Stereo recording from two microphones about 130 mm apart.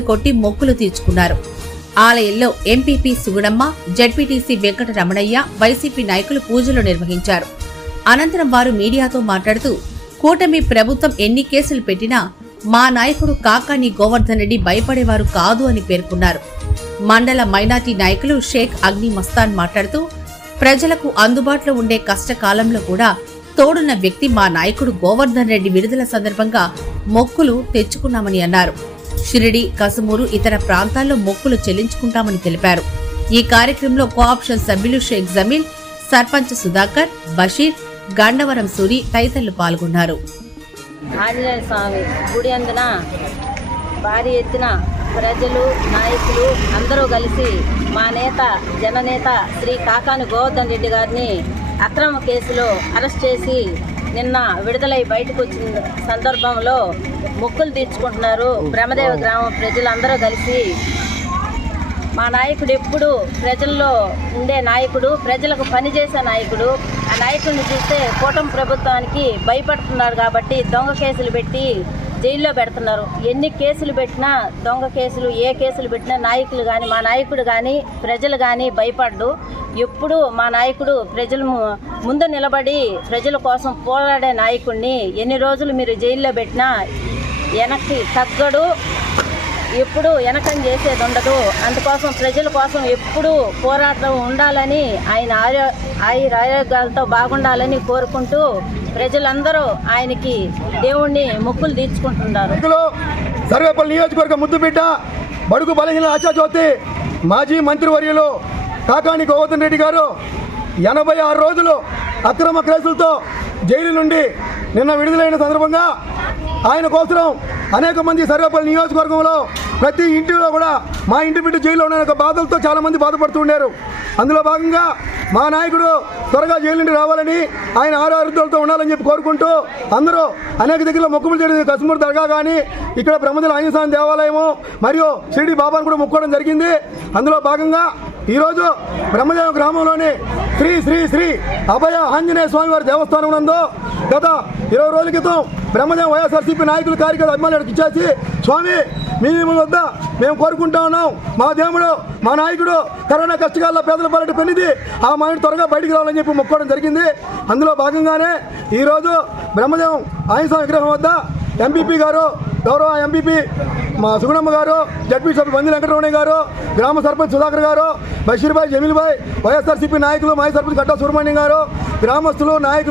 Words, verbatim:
కొట్టి మొక్కులు తీర్చుకున్నారు. ఆలయంలో MPP Sugunamma, ZPTC Venkata Ramanaiah, YCP నాయకులు పూజలు నిర్వహించారు. అనంతరం వారు మీడియాతో మాట్లాడుతూ, కూటమి ప్రభుత్వం ఎన్ని కేసులు పెట్టినా మా నాయకుడు కాకాని గోవర్ధన్ రెడ్డి భయపడేవారు కాదు అని పేర్కొన్నారు. మండల మైనార్టీ నాయకులు షేక్ అగ్ని మస్తాన్ మాట్లాడుతూ, ప్రజలకు అందుబాటులో ఉండే కష్టకాలంలో కూడా తోడున్న వ్యక్తి మా నాయకుడు గోవర్ధన్ రెడ్డి విడుదల సందర్భంగా మొక్కులు తెచ్చుకున్నామని అన్నారు. షిరిడి, కసుమూరు, ఇతర ప్రాంతాల్లో మొక్కులు చెల్లించుకుంటామని తెలిపారు. ఈ కార్యక్రమంలో కోఆప్షన్ సభ్యులు షేక్ జమీల్, సర్పంచ్ సుధాకర్, బషీర్, గండవరం సూరి తదితరులు పాల్గొన్నారు. ఆంజనేయ స్వామి గుడి అందున భారీ ఎత్తున ప్రజలు, నాయకులు అందరూ కలిసి మా నేత, జననేత శ్రీ కాకాని గోవర్ధన్ రెడ్డి గారిని అక్రమ కేసులో అరెస్ట్ చేసి నిన్న విడుదలై బయటకు వచ్చిన సందర్భంలో మొక్కులు తీర్చుకుంటున్నారు. బ్రహ్మదేవ గ్రామం ప్రజలందరూ కలిసి మా నాయకుడు ఎప్పుడు ప్రజల్లో ఉండే నాయకుడు, ప్రజలకు పనిచేసే నాయకుడు. ఆ నాయకుడిని చూస్తే కూటమి ప్రభుత్వానికి భయపడుతున్నారు కాబట్టి దొంగ కేసులు పెట్టి జైల్లో పెడుతున్నారు. ఎన్ని కేసులు పెట్టినా, దొంగ కేసులు ఏ కేసులు పెట్టినా నాయకులు కానీ, మా నాయకుడు కానీ, ప్రజలు కానీ భయపడ్డు. ఎప్పుడు మా నాయకుడు ప్రజల ముందు నిలబడి ప్రజల కోసం పోరాడే నాయకుడిని ఎన్ని రోజులు మీరు జైల్లో పెట్టినా వెనక్కి తగ్గడు, ఎప్పుడు వెనకం చేసేది ఉండదు. అందుకోసం ప్రజల కోసం ఎప్పుడూ పోరాటం ఉండాలని, ఆయన ఆరో ఆయుర ఆరోగ్యాలతో బాగుండాలని కోరుకుంటూ ప్రజలందరూ ఆయనకి దేవుణ్ణి మొక్కులు తీర్చుకుంటున్నారు. సర్వేపల్లి నియోజకవర్గ ముద్దుబిడ్డ, బడుగు బలహీన ఆశాజ్యోతి, మాజీ మంత్రివర్యులు కాకాని గోవర్ధన్ రెడ్డి గారు ఎనభై ఆరు రోజులు అక్రమ కేసులతో జైలు నుండి నిన్న విడుదలైన సందర్భంగా ఆయన కోసం అనేక మంది సర్వేపల్లి నియోజకవర్గంలో ప్రతి ఇంటిలో కూడా మా ఇంటి బిడ్డ జైల్లో ఉన్న బాధలతో చాలామంది బాధపడుతుండారు. అందులో భాగంగా మా నాయకుడు త్వరగా జైలు నుండి రావాలని, ఆయన ఆరోగ్యాలతో ఉండాలని చెప్పి కోరుకుంటూ అందరూ అనేక దగ్గరలో మొక్కులు చేయడం, కసుమూరు దర్గా కానీ, ఇక్కడ బ్రహ్మదేవ ఆంజనేయ స్వామి దేవాలయము మరియు షిరిడి బాబాను కూడా మొక్కుకోవడం జరిగింది. అందులో భాగంగా ఈరోజు బ్రహ్మదేవ గ్రామంలోని శ్రీ శ్రీ శ్రీ అభయ ఆంజనేయ స్వామి వారి దేవస్థానం నందు గత ఇరవై రోజుల క్రితం బ్రహ్మదేవ వైఎస్ఆర్సీపీ నాయకులు, కార్యకర్త అభిమానులకు ఇచ్చేసి, స్వామి మీ వద్ద మేము కోరుకుంటా ఉన్నాం, మా దేవుడు, మా నాయకుడు కరోనా కష్టకాలంలో పేదల పాలిట పెళ్లిది, ఆ మాయను త్వరగా బయటికి రావాలని చెప్పి మొక్కుకోవడం జరిగింది. అందులో భాగంగానే ఈరోజు బ్రహ్మదేవం ఆంజనేయ విగ్రహం వద్ద ఎంపీపీ గారు, గౌరవ ఎంపీపీ మా సుగుణమ్మ గారు, జడ్పీ సభ్యులు బండి వెంకటరమణ గారు, గ్రామ సర్పంచ్ సుధాకర్ గారు, బషీర్ భాయ్, జమీల్ భాయ్, వైఎస్ఆర్సీపీ నాయకులు, మాజీ సర్పంచ్ గట్టా సుబ్రహ్మణ్యం గారు, గ్రామస్తులు, నాయకులు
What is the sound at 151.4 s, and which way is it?
A man's voice, 45° left (ahead or behind).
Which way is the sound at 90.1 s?
35° left (ahead or behind).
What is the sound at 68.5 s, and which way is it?
Speech, 40° left (ahead or behind).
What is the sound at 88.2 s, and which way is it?
Speech, 40° left (ahead or behind).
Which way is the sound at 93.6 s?
35° left (ahead or behind).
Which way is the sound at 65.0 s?
45° left (ahead or behind).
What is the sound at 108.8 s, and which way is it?
A man's voice, 40° left (ahead or behind).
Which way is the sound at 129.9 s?
35° left (ahead or behind).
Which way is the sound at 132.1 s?
40° left (ahead or behind).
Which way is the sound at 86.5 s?
35° left (ahead or behind).